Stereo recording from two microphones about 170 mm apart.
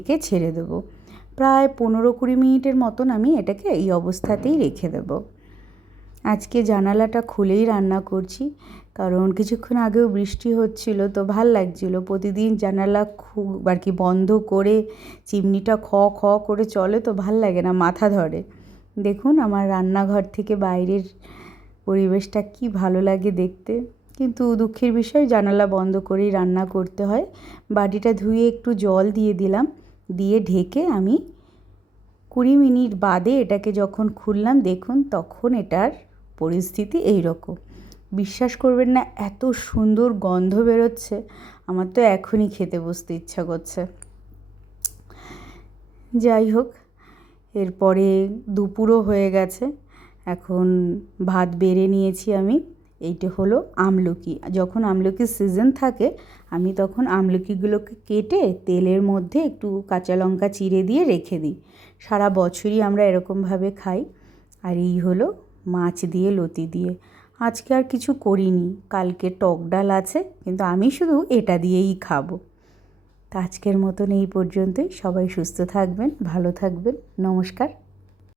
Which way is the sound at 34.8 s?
20° left (ahead or behind).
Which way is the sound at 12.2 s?
Centre (ahead or behind).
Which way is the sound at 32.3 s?
Centre (ahead or behind).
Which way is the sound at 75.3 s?
15° left (ahead or behind).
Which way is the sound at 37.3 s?
20° left (ahead or behind).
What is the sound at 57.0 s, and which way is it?
A woman's voice, centre (ahead or behind).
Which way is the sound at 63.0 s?
15° left (ahead or behind).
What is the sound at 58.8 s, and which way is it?
A woman's voice, centre (ahead or behind).